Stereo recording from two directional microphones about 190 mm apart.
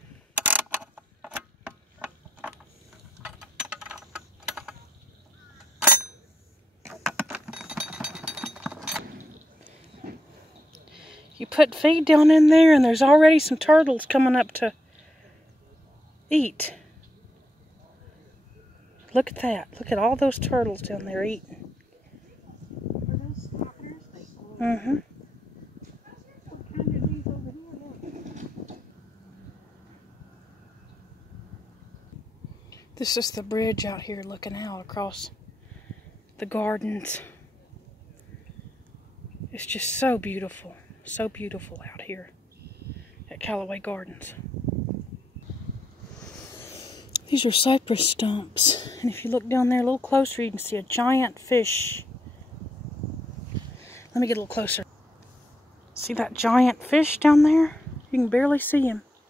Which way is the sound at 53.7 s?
15° left (ahead or behind).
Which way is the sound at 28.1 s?
40° right (ahead or behind).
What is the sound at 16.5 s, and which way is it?
A woman's voice, 10° left (ahead or behind).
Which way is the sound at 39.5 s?
5° left (ahead or behind).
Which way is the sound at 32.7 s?
20° left (ahead or behind).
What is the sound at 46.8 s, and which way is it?
Speech, 25° left (ahead or behind).